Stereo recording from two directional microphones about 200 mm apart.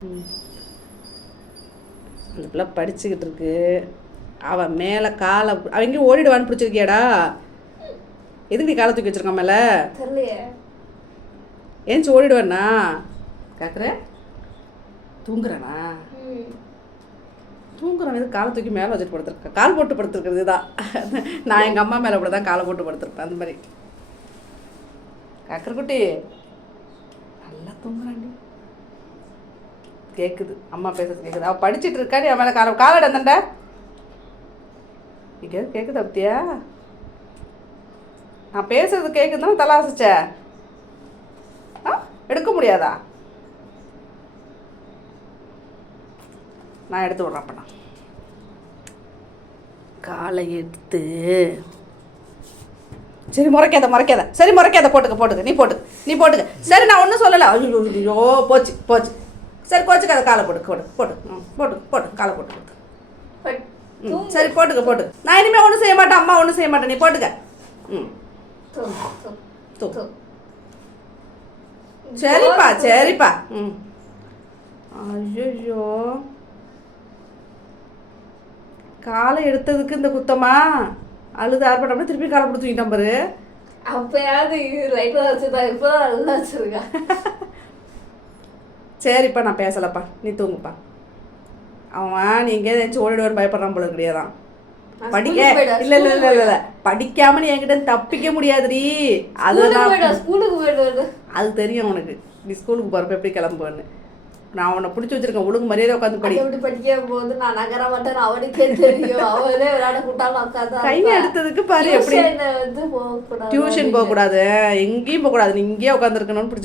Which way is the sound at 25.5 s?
Centre (ahead or behind).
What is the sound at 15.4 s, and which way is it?
A woman's voice, 25° left (ahead or behind).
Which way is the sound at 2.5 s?
5° right (ahead or behind).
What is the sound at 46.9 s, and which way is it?
A woman's voice, 5° left (ahead or behind).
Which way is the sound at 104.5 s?
10° left (ahead or behind).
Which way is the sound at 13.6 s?
20° left (ahead or behind).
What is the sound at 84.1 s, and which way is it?
A woman's voice, 15° right (ahead or behind).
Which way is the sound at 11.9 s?
5° right (ahead or behind).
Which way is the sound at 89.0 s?
10° left (ahead or behind).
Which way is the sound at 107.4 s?
15° right (ahead or behind).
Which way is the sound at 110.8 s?
10° left (ahead or behind).